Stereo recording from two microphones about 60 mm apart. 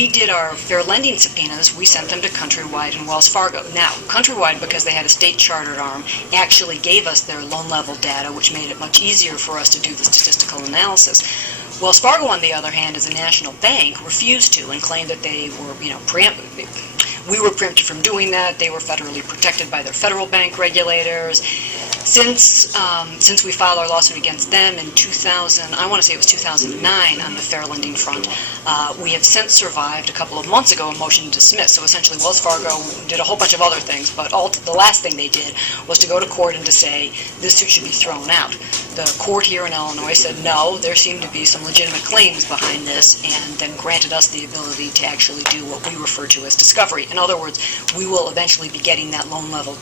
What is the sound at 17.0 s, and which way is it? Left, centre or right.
Speech, left.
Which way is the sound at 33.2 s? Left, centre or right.
Left.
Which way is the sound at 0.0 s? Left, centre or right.
Left.